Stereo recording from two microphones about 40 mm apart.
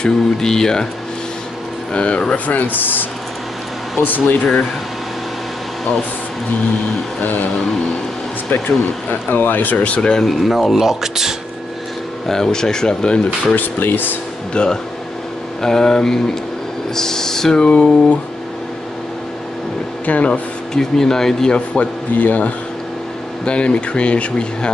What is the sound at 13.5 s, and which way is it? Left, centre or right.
Speech, left.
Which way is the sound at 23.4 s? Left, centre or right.
Left.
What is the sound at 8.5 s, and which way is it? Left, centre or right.
Speech, left.